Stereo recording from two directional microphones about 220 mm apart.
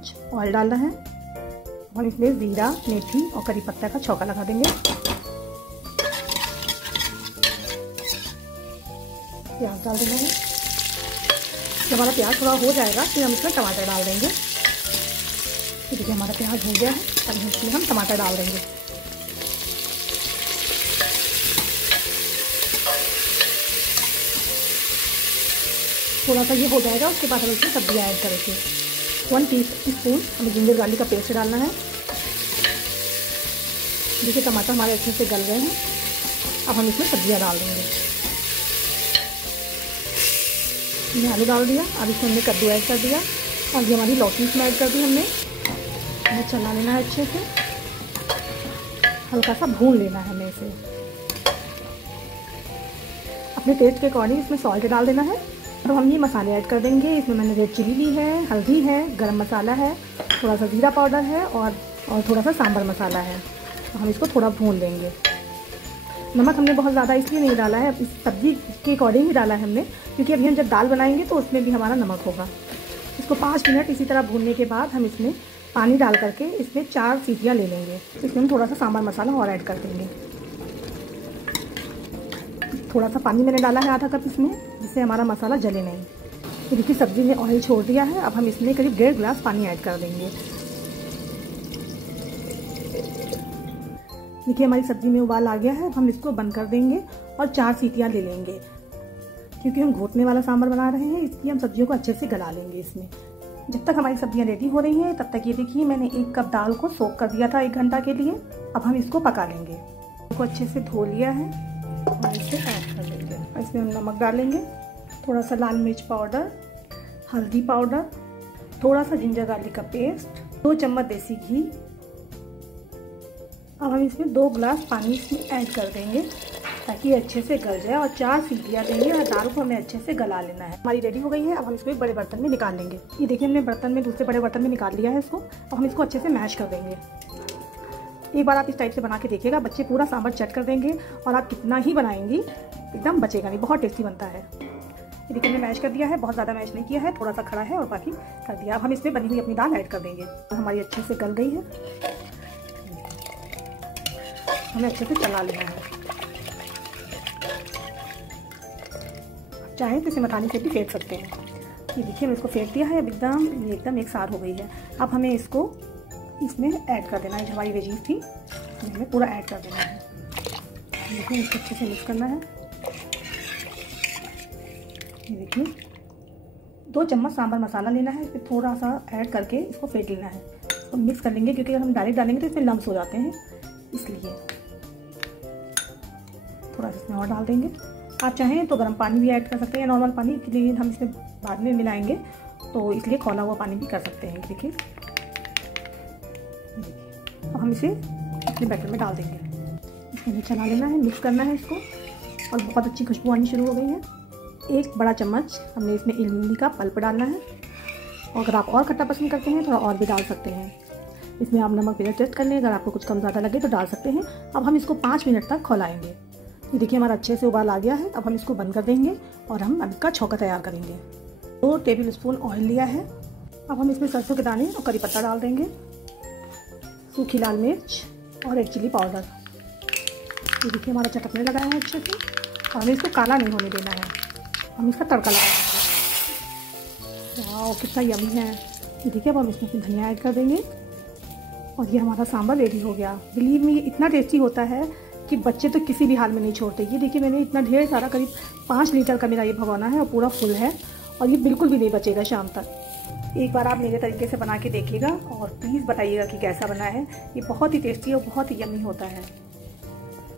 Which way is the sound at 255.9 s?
5° right (ahead or behind).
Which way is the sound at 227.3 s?
15° right (ahead or behind).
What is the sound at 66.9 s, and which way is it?
Speech, 15° right (ahead or behind).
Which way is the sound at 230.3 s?
15° left (ahead or behind).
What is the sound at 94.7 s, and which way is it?
A woman's voice, 15° right (ahead or behind).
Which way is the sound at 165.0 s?
5° right (ahead or behind).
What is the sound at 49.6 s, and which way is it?
Speech, 15° right (ahead or behind).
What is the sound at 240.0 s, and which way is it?
Speech, 20° right (ahead or behind).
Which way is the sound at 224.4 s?
10° right (ahead or behind).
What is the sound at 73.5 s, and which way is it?
Speech, 10° right (ahead or behind).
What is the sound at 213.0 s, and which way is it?
Speech, 20° right (ahead or behind).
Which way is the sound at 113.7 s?
15° right (ahead or behind).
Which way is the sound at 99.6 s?
10° right (ahead or behind).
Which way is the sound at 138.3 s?
15° right (ahead or behind).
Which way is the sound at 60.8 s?
15° right (ahead or behind).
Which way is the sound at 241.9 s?
15° right (ahead or behind).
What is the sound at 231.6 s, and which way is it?
Speech, 15° left (ahead or behind).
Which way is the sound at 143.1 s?
15° right (ahead or behind).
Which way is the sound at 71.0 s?
15° right (ahead or behind).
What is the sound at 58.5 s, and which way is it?
Speech, 15° right (ahead or behind).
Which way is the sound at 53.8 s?
15° right (ahead or behind).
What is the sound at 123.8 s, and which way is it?
A woman's voice, 15° right (ahead or behind).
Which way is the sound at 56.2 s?
15° right (ahead or behind).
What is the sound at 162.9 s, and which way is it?
Speech, 5° right (ahead or behind).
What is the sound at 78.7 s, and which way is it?
Speech, 10° right (ahead or behind).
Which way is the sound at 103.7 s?
10° right (ahead or behind).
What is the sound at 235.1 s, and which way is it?
Speech, 15° right (ahead or behind).